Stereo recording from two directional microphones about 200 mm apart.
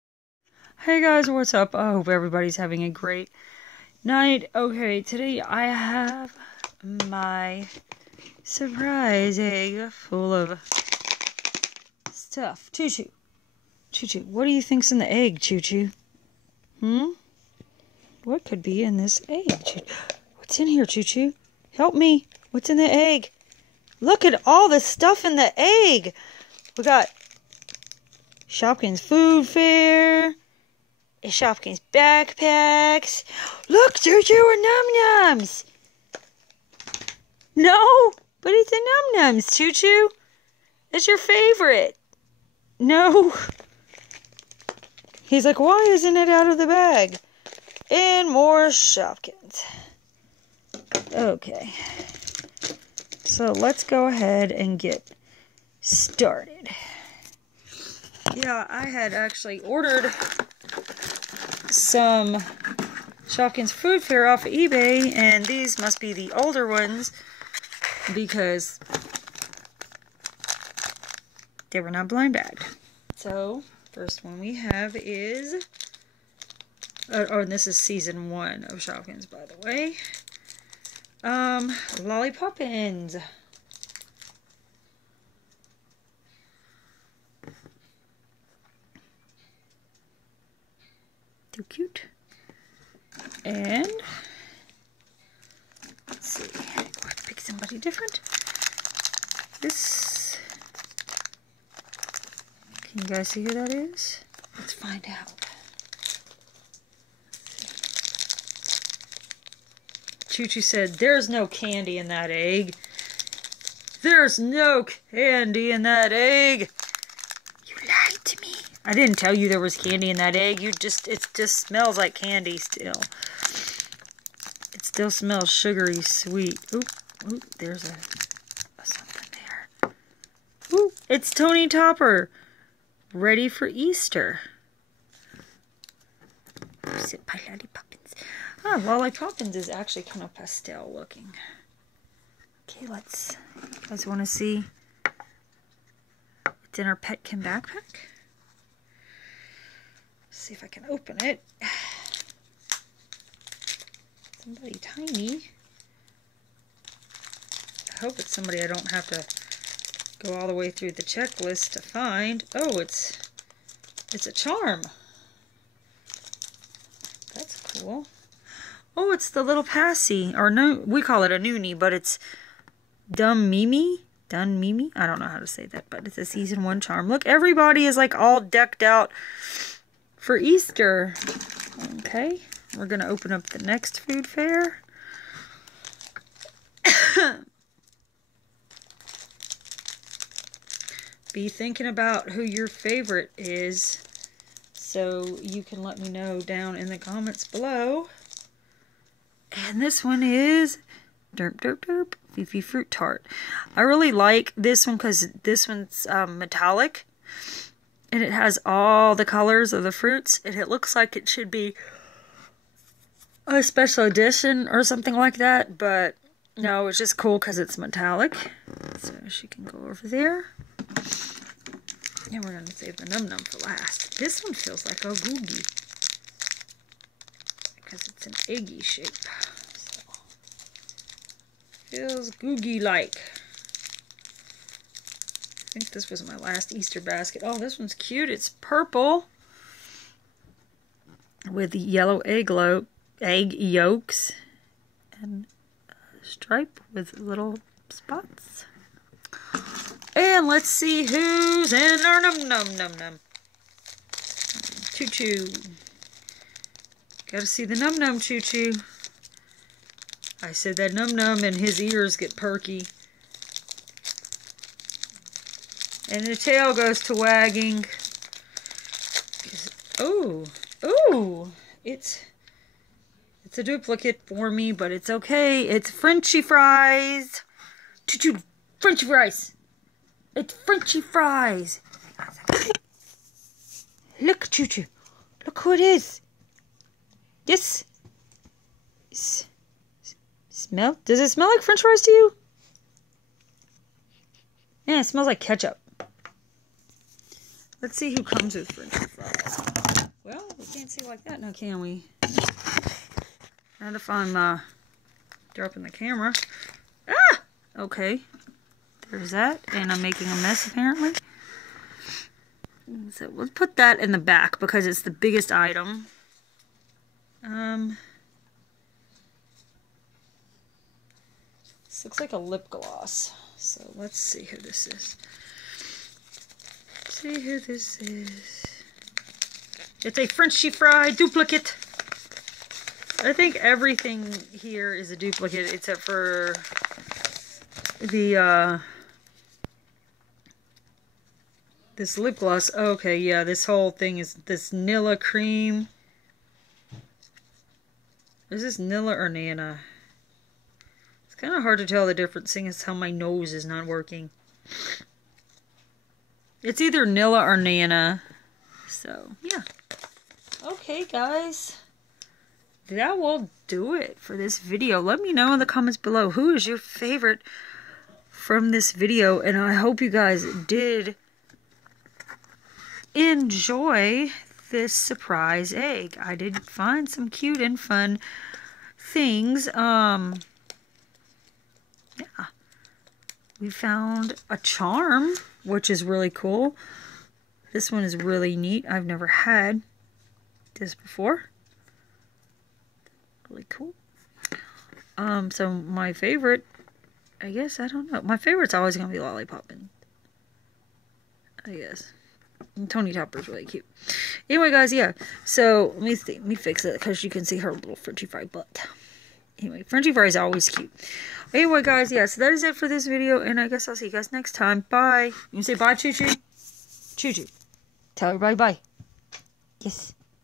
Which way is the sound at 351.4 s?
Centre (ahead or behind).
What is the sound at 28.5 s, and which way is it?
Speech, 20° left (ahead or behind).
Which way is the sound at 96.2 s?
30° right (ahead or behind).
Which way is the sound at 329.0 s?
5° left (ahead or behind).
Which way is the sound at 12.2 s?
15° left (ahead or behind).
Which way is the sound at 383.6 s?
5° right (ahead or behind).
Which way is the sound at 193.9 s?
15° left (ahead or behind).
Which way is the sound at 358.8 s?
10° right (ahead or behind).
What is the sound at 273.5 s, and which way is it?
Speech, 5° right (ahead or behind).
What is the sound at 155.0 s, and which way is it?
Speech, 20° left (ahead or behind).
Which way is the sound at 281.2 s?
20° right (ahead or behind).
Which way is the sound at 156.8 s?
25° left (ahead or behind).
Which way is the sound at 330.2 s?
5° left (ahead or behind).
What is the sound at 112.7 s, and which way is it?
Crumpling, 20° left (ahead or behind).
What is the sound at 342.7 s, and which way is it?
Speech, 5° right (ahead or behind).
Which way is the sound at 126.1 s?
10° right (ahead or behind).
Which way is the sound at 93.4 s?
25° right (ahead or behind).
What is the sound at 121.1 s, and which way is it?
Speech, 15° right (ahead or behind).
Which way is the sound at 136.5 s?
25° right (ahead or behind).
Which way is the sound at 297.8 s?
5° left (ahead or behind).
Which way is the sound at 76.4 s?
5° left (ahead or behind).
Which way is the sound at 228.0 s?
10° left (ahead or behind).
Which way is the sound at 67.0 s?
15° right (ahead or behind).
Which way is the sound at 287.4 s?
10° left (ahead or behind).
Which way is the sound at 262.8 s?
20° left (ahead or behind).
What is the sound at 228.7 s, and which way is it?
Speech, 5° right (ahead or behind).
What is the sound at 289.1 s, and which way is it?
Speech, 20° left (ahead or behind).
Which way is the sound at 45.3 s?
20° left (ahead or behind).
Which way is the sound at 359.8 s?
20° left (ahead or behind).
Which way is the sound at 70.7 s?
35° right (ahead or behind).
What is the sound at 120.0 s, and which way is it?
Speech, 20° left (ahead or behind).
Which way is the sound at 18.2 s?
20° left (ahead or behind).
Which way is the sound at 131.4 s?
5° right (ahead or behind).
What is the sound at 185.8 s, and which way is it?
Biting, 20° left (ahead or behind).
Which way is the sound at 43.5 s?
Centre (ahead or behind).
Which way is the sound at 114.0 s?
5° right (ahead or behind).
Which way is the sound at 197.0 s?
15° left (ahead or behind).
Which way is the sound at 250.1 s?
15° right (ahead or behind).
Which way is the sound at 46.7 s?
20° left (ahead or behind).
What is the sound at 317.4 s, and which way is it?
Speech, centre (ahead or behind).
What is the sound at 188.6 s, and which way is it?
Crumpling, 25° left (ahead or behind).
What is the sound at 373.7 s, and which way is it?
Speech, 10° right (ahead or behind).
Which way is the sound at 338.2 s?
10° right (ahead or behind).